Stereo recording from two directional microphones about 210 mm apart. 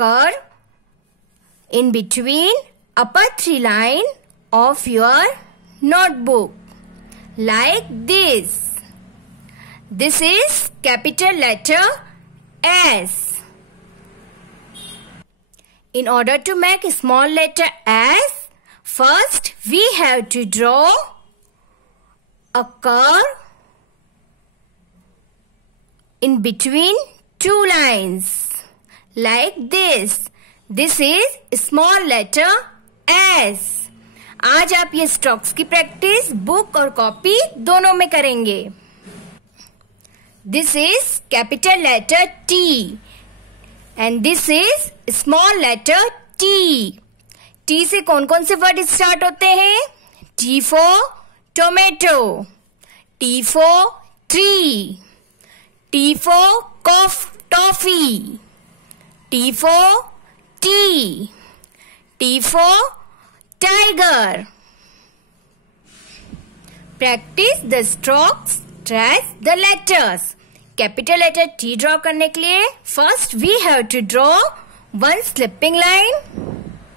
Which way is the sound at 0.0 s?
55° right (ahead or behind).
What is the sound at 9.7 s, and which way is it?
A woman's voice, 55° right (ahead or behind).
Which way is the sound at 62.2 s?
50° right (ahead or behind).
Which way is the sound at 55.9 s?
45° right (ahead or behind).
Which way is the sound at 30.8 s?
50° right (ahead or behind).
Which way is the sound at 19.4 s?
55° right (ahead or behind).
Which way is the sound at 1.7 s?
55° right (ahead or behind).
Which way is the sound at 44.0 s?
45° right (ahead or behind).